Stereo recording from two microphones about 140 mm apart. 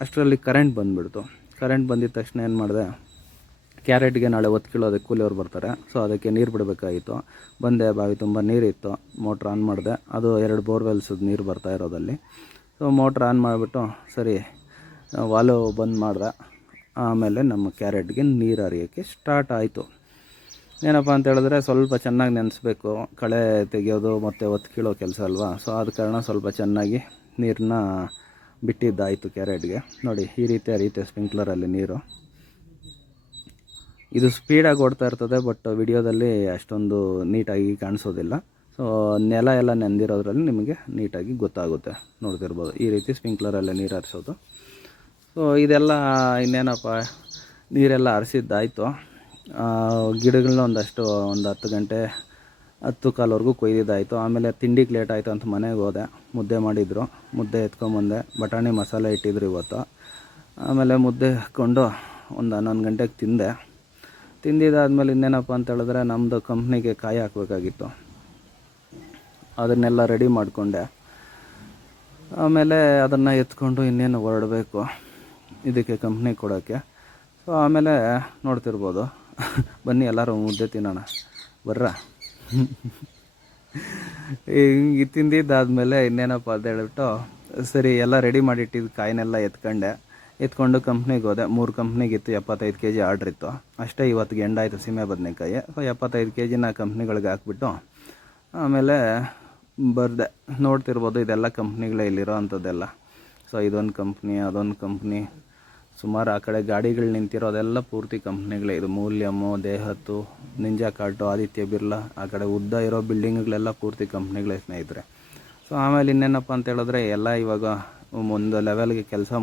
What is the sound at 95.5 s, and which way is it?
Speech, 15° left (ahead or behind).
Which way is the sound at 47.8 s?
15° left (ahead or behind).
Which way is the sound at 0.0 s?
15° left (ahead or behind).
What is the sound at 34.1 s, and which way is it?
Speech, 15° left (ahead or behind).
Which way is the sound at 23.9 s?
10° left (ahead or behind).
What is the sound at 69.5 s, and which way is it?
Speech, 15° left (ahead or behind).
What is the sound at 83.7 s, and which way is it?
Speech, 20° left (ahead or behind).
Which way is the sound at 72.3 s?
15° left (ahead or behind).